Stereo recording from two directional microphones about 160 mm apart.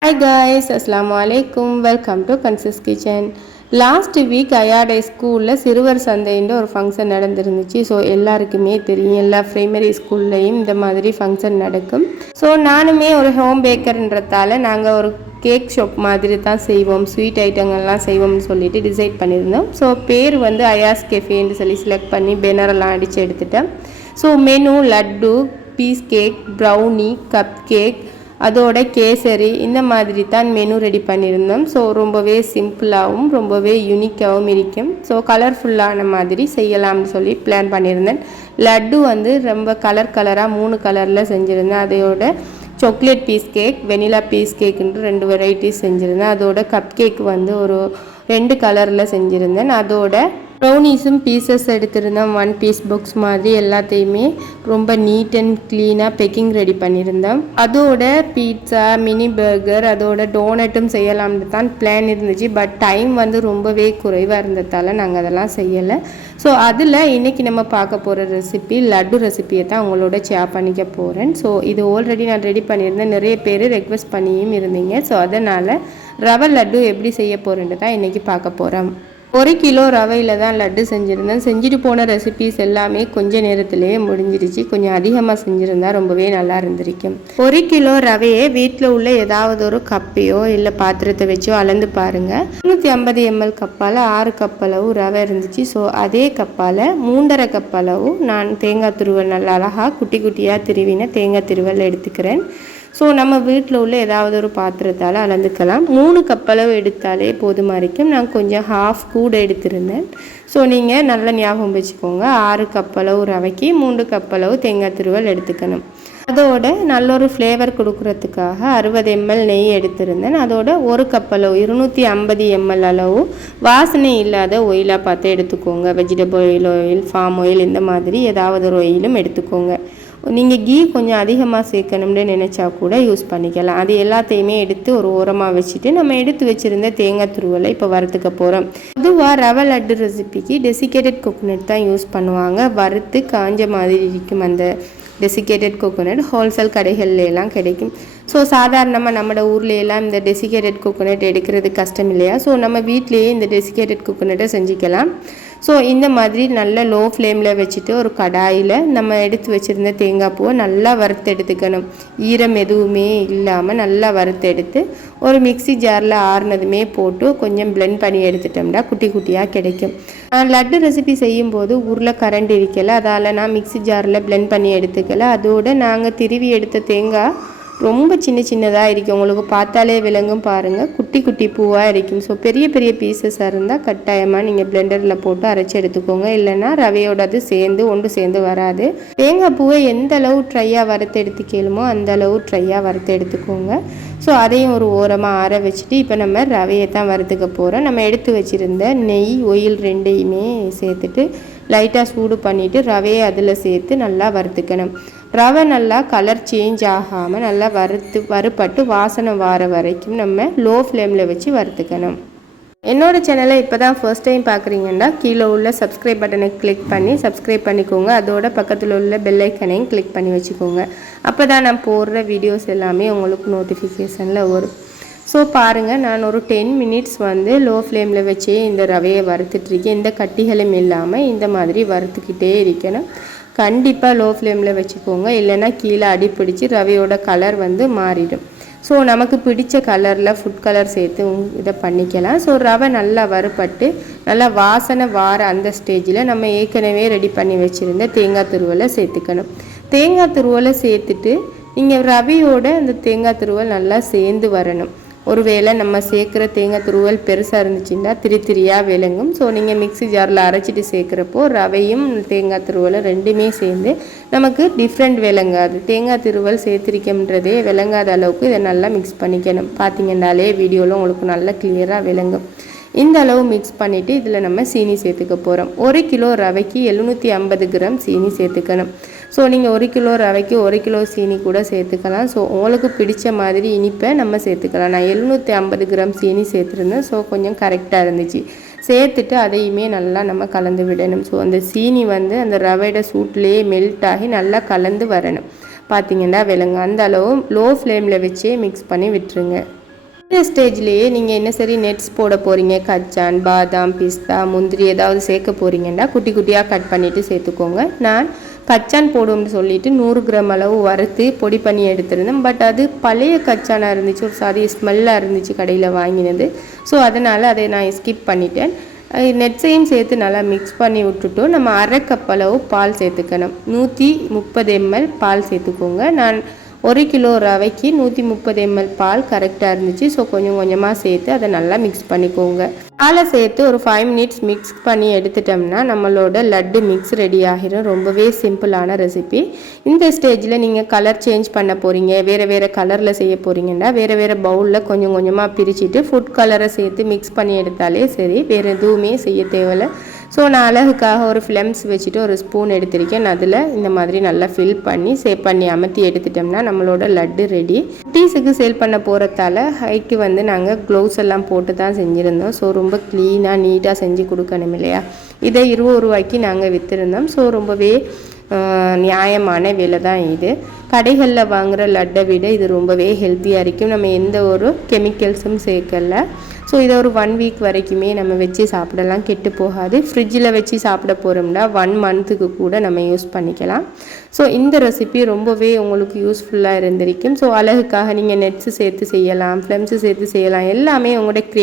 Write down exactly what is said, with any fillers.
Hi guys, Assalamu alaikum. Welcome to Kansa's Kitchen. Last week Ayada school la Silver Sunday ன்ற ஒரு function நடந்துருந்துச்சு. So எல்லாருக்குமே தெரியும், எல்லா primary ஸ்கூல்லையும் இந்த மாதிரி ஃபங்க்ஷன் நடக்கும். ஸோ நானுமே ஒரு ஹோம் பேக்கர்ன்றதால நாங்கள் ஒரு கேக் ஷாப் மாதிரி தான் செய்வோம், ஸ்வீட் ஐட்டங்கள்லாம் செய்வோம்னு சொல்லிட்டு டிசைட் பண்ணியிருந்தோம். ஸோ பேர் வந்து அயாஸ் கெஃபேன்னு சொல்லி செலக்ட் பண்ணி பேனரெல்லாம் அடித்து எடுத்துட்டேன். So menu laddu, piece cake, brownie, cup cake, அதோட கேசரி, இந்த மாதிரி தான் மெனு ரெடி பண்ணியிருந்தோம். ஸோ ரொம்பவே சிம்பிளாகவும் ரொம்பவே யூனிக்காகவும் இருக்கும். ஸோ கலர்ஃபுல்லான மாதிரி செய்யலாம்னு சொல்லி பிளான் பண்ணியிருந்தேன். லட்டு வந்து ரொம்ப கலர் கலராக மூணு கலரில் செஞ்சுருந்தேன். அதோட chocolate piece cake, vanilla piece கேக்குன்ட்டு ரெண்டு வெரைட்டிஸ் செஞ்சுருந்தேன். அதோட கப் கேக் வந்து ஒரு ரெண்டு கலரில் செஞ்சுருந்தேன். அதோட ப்ரௌனீஸும் பீசஸ் எடுத்திருந்தேன், ஒன் பீஸ் பாக்ஸ் மாதிரி எல்லாத்தையுமே ரொம்ப நீட் அண்ட் க்ளீனாக பேக்கிங் ரெடி பண்ணியிருந்தேன். அதோட பீட்சா, மினி பர்கர், அதோட டோனட்டும் செய்யலாம்னு தான் பிளான் இருந்துச்சு. பட் டைம் வந்து ரொம்பவே குறைவாக இருந்ததால் நாங்கள் அதெல்லாம் செய்யலை. ஸோ அதில் இன்றைக்கி நம்ம பார்க்க போகிற ரெசிபி லட்டு ரெசிபியை தான் உங்களோட ஷேர் பண்ணிக்க போகிறேன். ஸோ இது ஆல்ரெடி நான் ரெடி பண்ணியிருந்தேன், நிறைய பேர் ரெக்வெஸ்ட் பண்ணியும் இருந்தீங்க. ஸோ அதனால் ரவை லட்டு எப்படி செய்ய போகிறேன்ட்டு தான் இன்றைக்கி பார்க்க போகிறோம். ஒரு கிலோ ரவையில் தான் லட்டு செஞ்சுருந்தேன். செஞ்சுட்டு போன ரெசிபிஸ் எல்லாமே கொஞ்சம் நேரத்திலேயே முடிஞ்சிடுச்சு. கொஞ்சம் அதிகமாக செஞ்சுருந்தா ரொம்பவே நல்லா இருந்திருக்கும். ஒரு கிலோ ரவையை வீட்டில் உள்ள ஏதாவது ஒரு கப்பையோ இல்லை பாத்திரத்தை வச்சோ அளந்து பாருங்கள். நூற்றி ஐம்பது எம்எல் கப்பால் ஆறு கப் அளவு ரவை இருந்துச்சு. ஸோ அதே கப்பால் மூன்றரை கப் அளவு நான் தேங்காய் துருவல் நல்லா அழகாக குட்டி குட்டியாக திருவின தேங்காய் துருவல் எடுத்துக்கிறேன். ஸோ நம்ம வீட்டில் உள்ள ஏதாவது ஒரு பாத்திரத்தால் அளந்துக்கலாம். மூணு கப்பளவு எடுத்தாலே போதுமா இருக்கும். நான் கொஞ்சம் ஹாஃப் கூட எடுத்திருந்தேன். ஸோ நீங்கள் நல்லா ஞாபகம் வச்சுக்கோங்க, ஆறு கப்பளவு ரவைக்கு மூன்று கப்பளவு தேங்காய் துருவல் எடுத்துக்கணும். அதோட நல்ல ஒரு ஃப்ளேவர் கொடுக்குறதுக்காக அறுபது எம்எல் நெய் எடுத்திருந்தேன். அதோட ஒரு கப்பளவு இருநூற்றி ஐம்பது எம்எல் அளவு வாசனை இல்லாத ஒயிலாக பார்த்து எடுத்துக்கோங்க. Vegetable oil, oil, form oil, இந்த மாதிரி ஏதாவது ஒரு ஆயிலும் எடுத்துக்கோங்க. நீங்கள் கீ கொஞ்சம் அதிகமாக சேர்க்கணும்னு நினச்சா கூட யூஸ் பண்ணிக்கலாம். அது எல்லாத்தையுமே எடுத்து ஒரு ஓரமாக வச்சுட்டு நம்ம எடுத்து வச்சுருந்த தேங்காய் துருவலை இப்போ வறுத்துக்க போகிறோம். பொதுவாக ரவை லட்டு ரெசிபிக்கு டெசிகேட்டட் கோகோனட் தான் யூஸ் பண்ணுவாங்க. வறுத்து காஞ்ச மாதிரி இருக்கும் அந்த டெசிகேட்டட் கோகோனட். ஹோல்சேல் கடைகள்லாம் கிடைக்கும். ஸோ சாதாரணமாக நம்ம ஊர்லேயெல்லாம் இந்த டெசிகேட்டட் கோகோனட் எடுக்கிறது கஷ்டம் இல்லையா? ஸோ நம்ம வீட்லேயே இந்த டெசிகேட்டட் கோகோனட்டை செஞ்சுக்கலாம். ஸோ இந்த மாதிரி நல்ல லோ ஃப்ளேமில் வச்சுட்டு ஒரு கடாயில் நம்ம எடுத்து வச்சுருந்த தேங்காய் பூவை நல்லா வறுத்து எடுத்துக்கணும். ஈரம் எதுவுமே இல்லாமல் நல்லா வறுத்து எடுத்து ஒரு மிக்சி ஜாரில் ஆறுனதுமே போட்டு கொஞ்சம் பிளெண்ட் பண்ணி எடுத்துட்டோம்னா குட்டி குட்டியாக கிடைக்கும். லட்டு ரெசிபி செய்யும்போது ஊரில் கரண்ட் இருக்கலை, அதால் நான் மிக்சி ஜாரில் பிளெண்ட் பண்ணி எடுத்துக்கலை. அதோடு நாங்கள் திருவி எடுத்த தேங்காய் ரொம்ப சின்ன சின்னதாக இருக்கும். உங்களுக்கு பார்த்தாலே விளங்கும் பாருங்கள், குட்டி குட்டி பூவாக இருக்கும். ஸோ பெரிய பெரிய பீசஸாக இருந்தால் கட்டாயமாக நீங்கள் பிளெண்டரில் போட்டு அரைச்சி எடுத்துக்கோங்க. இல்லைன்னா ரவையோட அது சேர்ந்து ஒன்று சேர்ந்து வராது. தேங்காய் பூவை எந்த அளவு ட்ரையாக வறுத்து எடுத்துக்கலுமோ அந்த அளவு ட்ரையாக வறுத்து எடுத்துக்கோங்க. ஸோ அதையும் ஒரு ஓரமாக ஆற வச்சுட்டு இப்போ நம்ம ரவையை தான் வறுத்துக்க போகிறோம். நம்ம எடுத்து வச்சுருந்த நெய், ஆயில் ரெண்டையுமே சேர்த்துட்டு லைட்டாக சூடு பண்ணிவிட்டு ரவையை அதில் சேர்த்து நல்லா வறுத்துக்கணும். ரவை நல்லா கலர் சேஞ்ச் ஆகாமல் நல்லா வறுத்து வறுப்பட்டு வாசனை வார வரைக்கும் நம்ம லோ ஃப்ளேமில் வச்சு வறுத்துக்கணும். என்னோட சேனலை இப்போதான் ஃபர்ஸ்ட் டைம் பார்க்குறீங்கன்னா கீழே உள்ள சப்ஸ்கிரைப் பட்டனை கிளிக் பண்ணி சப்ஸ்கிரைப் பண்ணிக்கோங்க. அதோட பக்கத்தில் உள்ள பெல் ஐக்கனையும் கிளிக் பண்ணி வச்சுக்கோங்க. அப்போ தான் நான் போடுற வீடியோஸ் எல்லாமே உங்களுக்கு நோட்டிஃபிகேஷனில் வரும். ஸோ பாருங்கள், நான் ஒரு டென் மினிட்ஸ் வந்து லோ ஃப்ளேமில் வச்சே இந்த ரவையை வறுத்துட்ருக்கேன். இந்த கட்டிகளும் இல்லாமல் இந்த மாதிரி வறுத்துக்கிட்டே இருக்கணும். கண்டிப்பாக லோ ஃப்ளேமில் வச்சுக்கோங்க, இல்லைன்னா கீழே அடிப்பிடிச்சு ரவையோட கலர் வந்து மாறிடும். ஸோ நமக்கு பிடிச்ச கலரில் ஃபுட் கலர் சேர்த்து இதை பண்ணிக்கலாம். ஸோ ரவை நல்லா வறுபட்டு நல்லா வாசனை வார அந்த ஸ்டேஜில் நம்ம ஏற்கனவே ரெடி பண்ணி வச்சுருந்த தேங்காய் துருவலை சேர்த்துக்கணும். தேங்காய் துருவலை சேர்த்துட்டு நீங்கள் ரவையோட அந்த தேங்காய் துருவல் நல்லா சேர்ந்து வரணும். ஒருவேளை நம்ம சேர்க்குற தேங்காய் துருவல் பெருசாக இருந்துச்சுன்னா திரி திரியாக விளங்கும். ஸோ நீங்கள் மிக்ஸி ஜாரில் அரைச்சிட்டு சேர்க்குறப்போ ரவையும் தேங்காய் துருவலும் ரெண்டுமே சேர்ந்து நமக்கு டிஃப்ரெண்ட் விளங்காது. தேங்காய் துருவல் சேர்த்திருக்கன்றதே விளங்காத அளவுக்கு இதை நல்லா மிக்ஸ் பண்ணிக்கணும். பார்த்தீங்கன்னாலே வீடியோவில் உங்களுக்கு நல்லா கிளியராக விளங்கும். இந்த அளவு மிக்ஸ் பண்ணிவிட்டு இதில் நம்ம சீனி சேர்த்துக்க போகிறோம். ஒரு கிலோ ரவைக்கு எழுநூற்றி ஐம்பது கிராம் சீனி சேர்த்துக்கணும். ஸோ நீங்கள் ஒரு கிலோ ரவைக்கு ஒரு கிலோ சீனி கூட சேர்த்துக்கலாம். ஸோ உங்களுக்கு பிடிச்ச மாதிரி இனிப்பை நம்ம சேர்த்துக்கலாம். நான் எழுநூற்றி ஐம்பது கிராம் சீனி சேர்த்துருந்தேன். ஸோ கொஞ்சம் கரெக்டாக இருந்துச்சு. சேர்த்துட்டு அதையுமே நல்லா நம்ம கலந்து விடணும். ஸோ அந்த சீனி வந்து அந்த ரவையோட சூட்லேயே மெல்ட் ஆகி நல்லா கலந்து வரணும். பார்த்தீங்கன்னா விலங்கு அந்த அளவு லோ ஃப்ளேமில் வச்சே மிக்ஸ் பண்ணி விட்டுருங்க. இந்த ஸ்டேஜ்லேயே நீங்கள் என்ன சரி நெட்ஸ் போட போகிறீங்க, கச்சான், பாதாம், பிஸ்தா, முந்திரி ஏதாவது சேர்க்க போகிறீங்கன்னா குட்டி குட்டியாக கட் பண்ணிவிட்டு சேர்த்துக்கோங்க. நான் கச்சான் போடுவோம்னு சொல்லிவிட்டு நூறு கிராம் அளவு வறுத்து பொடி பண்ணி எடுத்துருந்தேன். பட் அது பழைய கச்சானாக இருந்துச்சு, ஒரு சாரி ஸ்மெல்லாக இருந்துச்சு கடையில் வாங்கினது. ஸோ அதனால் அதை நான் ஸ்கிப் பண்ணிட்டேன். நெட்ஸையும் சேர்த்து நல்லா மிக்ஸ் பண்ணி விட்டுட்டு நம்ம அரை கப் அளவு பால் சேர்த்துக்கணும். நூற்றி முப்பது எம்எல் பால் சேர்த்துக்கோங்க. நான் ஒரு கிலோ ரவைக்கு நூற்றி முப்பது எம்எல் பால் கரெக்டாக இருந்துச்சு. ஸோ கொஞ்சம் கொஞ்சமாக சேர்த்து அதை நல்லா மிக்ஸ் பண்ணிக்கோங்க. பாலை சேர்த்து ஒரு ஃபைவ் மினிட்ஸ் மிக்ஸ் பண்ணி எடுத்துட்டோம்னா நம்மளோட லட்டு மிக்ஸ் ரெடி ஆகிடும். ரொம்பவே சிம்பிளான ரெசிபி. இந்த ஸ்டேஜில் நீங்கள் கலர் சேஞ்ச் பண்ண போகிறீங்க, வேறு வேறு கலரில் செய்ய போகிறீங்கன்னா வேறு வேறு பவுலில் கொஞ்சம் கொஞ்சமாக பிரிச்சுட்டு ஃபுட் கலரை சேர்த்து மிக்ஸ் பண்ணி எடுத்தாலே சரி, வேறு எதுவுமே செய்ய தேவையில்லை. ஸோ நான் அழகுக்காக ஒரு ஃப்ளம்ஸ் வச்சுட்டு ஒரு ஸ்பூன் எடுத்திருக்கேன். அதில் இந்த மாதிரி நல்லா ஃபில் பண்ணி சேவ் பண்ணி அமர்த்தி எடுத்துட்டோம்னா நம்மளோட லட்டு ரெடி. குட்டீஸுக்கு சேல் பண்ண போகிறதால ஹைக்கு வந்து நாங்கள் க்ளவுஸ் எல்லாம் போட்டு தான் செஞ்சுருந்தோம். ஸோ ரொம்ப க்ளீனாக நீட்டாக செஞ்சு கொடுக்கணும் இல்லையா. இதை இருபது ரூபாய்க்கு நாங்கள் விற்றுருந்தோம். ஸோ ரொம்பவே நியாயமான விலை தான் இது. கடைகளில் வாங்குகிற லட்டை விட இது ரொம்பவே ஹெல்த்தியாக இருக்கும். நம்ம எந்த ஒரு கெமிக்கல்ஸும் சேர்க்கல. ஸோ இதை ஒரு ஒன் வீக் வரைக்குமே நம்ம வச்சு சாப்பிடலாம், கெட்டு போகாது. ஃப்ரிட்ஜில் வச்சு சாப்பிட போகிறோம்னா ஒன் மந்த்துக்கு கூட நம்ம யூஸ் பண்ணிக்கலாம். ஸோ இந்த ரெசிபி ரொம்பவே உங்களுக்கு யூஸ்ஃபுல்லாக இருந்திருக்கும். ஸோ அழகுக்காக நீங்கள் நெட்ஸு சேர்த்து செய்யலாம், ஃப்ளம்ஸு சேர்த்து செய்யலாம். எல்லாமே உங்களோட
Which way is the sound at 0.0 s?
25° right (ahead or behind).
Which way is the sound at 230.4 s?
20° right (ahead or behind).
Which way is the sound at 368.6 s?
20° right (ahead or behind).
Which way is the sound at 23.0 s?
20° right (ahead or behind).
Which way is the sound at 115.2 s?
15° right (ahead or behind).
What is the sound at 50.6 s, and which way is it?
A woman's voice, 30° right (ahead or behind).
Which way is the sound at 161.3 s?
20° right (ahead or behind).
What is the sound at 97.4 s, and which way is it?
A woman's voice, 20° right (ahead or behind).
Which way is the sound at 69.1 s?
25° right (ahead or behind).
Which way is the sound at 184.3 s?
15° right (ahead or behind).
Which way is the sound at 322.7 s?
20° right (ahead or behind).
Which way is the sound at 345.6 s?
20° right (ahead or behind).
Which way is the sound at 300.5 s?
20° right (ahead or behind).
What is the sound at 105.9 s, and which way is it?
A woman's voice, 5° left (ahead or behind).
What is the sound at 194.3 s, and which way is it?
A woman's voice, 20° right (ahead or behind).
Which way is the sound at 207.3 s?
15° right (ahead or behind).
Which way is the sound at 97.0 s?
10° right (ahead or behind).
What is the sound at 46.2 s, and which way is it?
A woman's voice, 20° right (ahead or behind).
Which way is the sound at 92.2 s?
15° right (ahead or behind).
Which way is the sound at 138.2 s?
15° right (ahead or behind).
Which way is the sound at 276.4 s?
20° right (ahead or behind).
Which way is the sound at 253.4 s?
20° right (ahead or behind).